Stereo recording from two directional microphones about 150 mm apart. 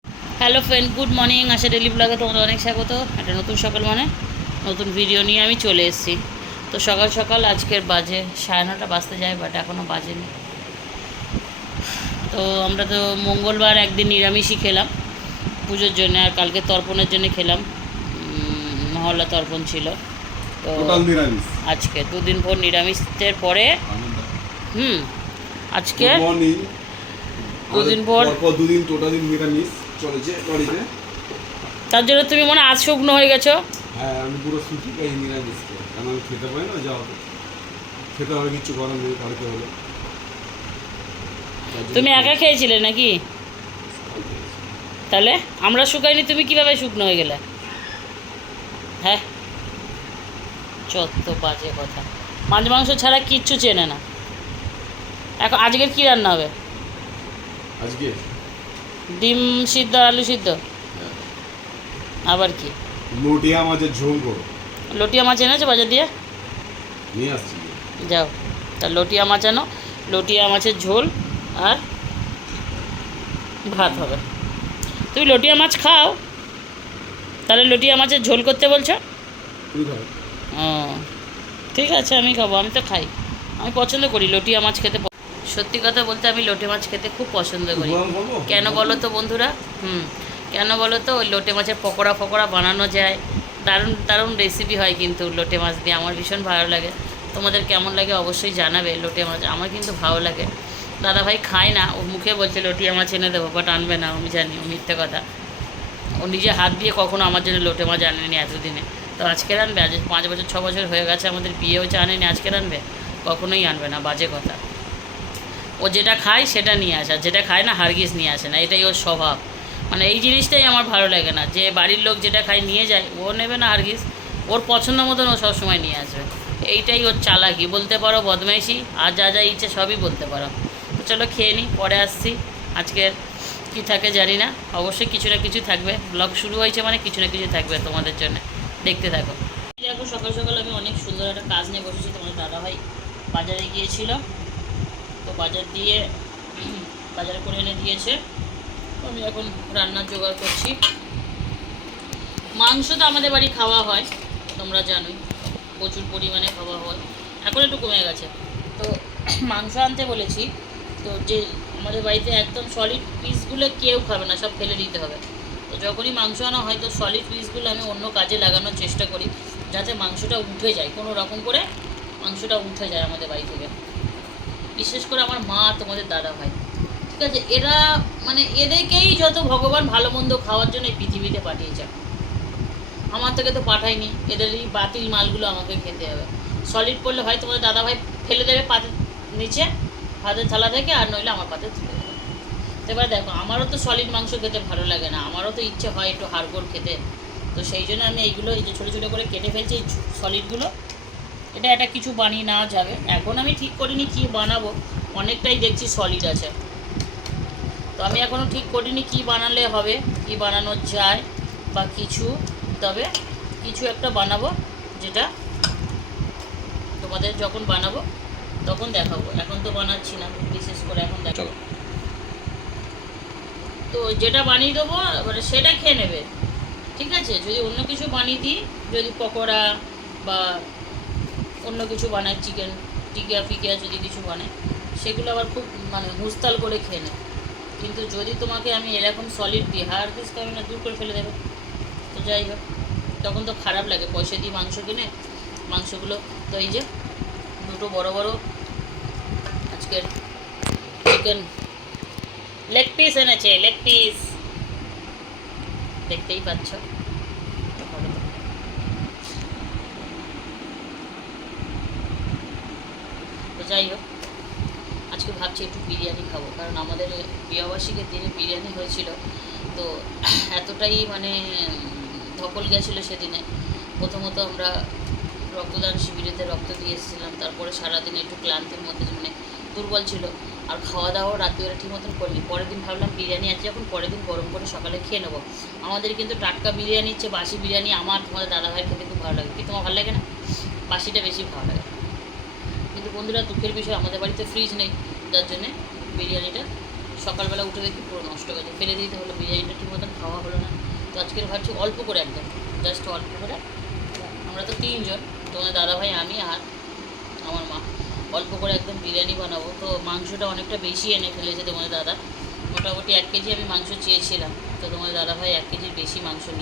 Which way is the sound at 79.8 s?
30° right (ahead or behind).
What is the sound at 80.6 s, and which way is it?
Speech, 10° right (ahead or behind).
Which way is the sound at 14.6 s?
Centre (ahead or behind).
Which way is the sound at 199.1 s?
35° right (ahead or behind).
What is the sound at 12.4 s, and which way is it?
Speech, centre (ahead or behind).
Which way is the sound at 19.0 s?
Centre (ahead or behind).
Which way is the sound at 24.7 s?
Centre (ahead or behind).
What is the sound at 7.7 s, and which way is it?
A woman's voice, centre (ahead or behind).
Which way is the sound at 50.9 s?
10° left (ahead or behind).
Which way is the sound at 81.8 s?
35° right (ahead or behind).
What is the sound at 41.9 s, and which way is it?
A woman's voice, centre (ahead or behind).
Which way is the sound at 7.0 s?
15° left (ahead or behind).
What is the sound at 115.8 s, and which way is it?
Speech, 10° right (ahead or behind).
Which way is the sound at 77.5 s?
5° right (ahead or behind).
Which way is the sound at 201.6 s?
55° right (ahead or behind).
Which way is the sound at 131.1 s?
10° right (ahead or behind).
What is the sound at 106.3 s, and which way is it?
Speech, 10° right (ahead or behind).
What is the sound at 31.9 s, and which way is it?
A woman's voice, centre (ahead or behind).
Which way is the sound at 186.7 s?
Centre (ahead or behind).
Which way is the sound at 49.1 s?
Centre (ahead or behind).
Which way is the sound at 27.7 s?
25° right (ahead or behind).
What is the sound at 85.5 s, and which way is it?
Speech, 10° right (ahead or behind).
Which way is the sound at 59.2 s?
5° left (ahead or behind).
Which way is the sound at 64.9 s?
5° left (ahead or behind).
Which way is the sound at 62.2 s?
Centre (ahead or behind).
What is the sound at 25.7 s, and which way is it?
Speech, 15° right (ahead or behind).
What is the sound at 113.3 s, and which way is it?
Speech, 10° right (ahead or behind).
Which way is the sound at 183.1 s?
Centre (ahead or behind).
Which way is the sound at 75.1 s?
5° right (ahead or behind).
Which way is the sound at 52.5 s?
10° left (ahead or behind).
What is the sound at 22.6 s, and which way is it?
A woman's voice, centre (ahead or behind).